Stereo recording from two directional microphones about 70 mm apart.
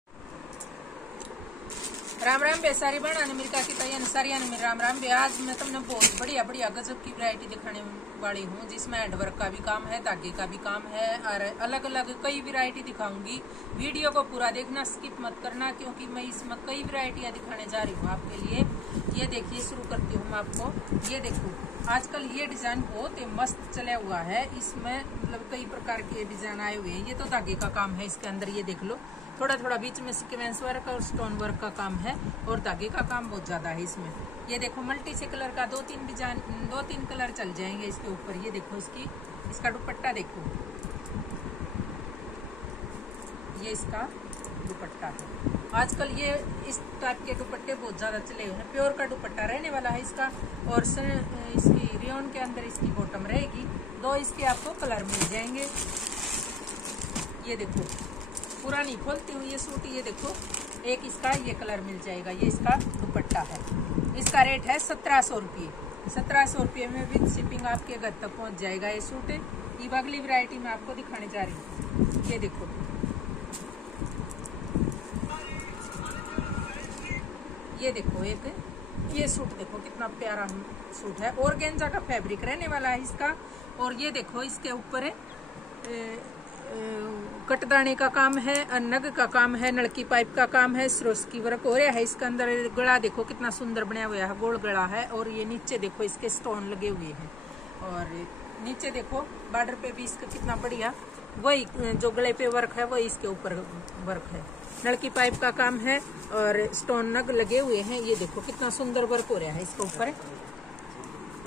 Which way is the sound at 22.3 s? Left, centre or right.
Centre.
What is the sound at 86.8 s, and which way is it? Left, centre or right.
A woman's voice, right.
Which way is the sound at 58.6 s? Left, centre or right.
Centre.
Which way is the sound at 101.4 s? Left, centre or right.
Left.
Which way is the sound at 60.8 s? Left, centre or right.
Centre.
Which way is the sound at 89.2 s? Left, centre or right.
Centre.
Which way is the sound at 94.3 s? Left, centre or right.
Right.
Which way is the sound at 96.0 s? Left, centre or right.
Left.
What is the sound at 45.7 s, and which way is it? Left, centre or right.
Speech, centre.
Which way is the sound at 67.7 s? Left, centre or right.
Centre.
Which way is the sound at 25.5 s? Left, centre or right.
Centre.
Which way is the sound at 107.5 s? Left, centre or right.
Left.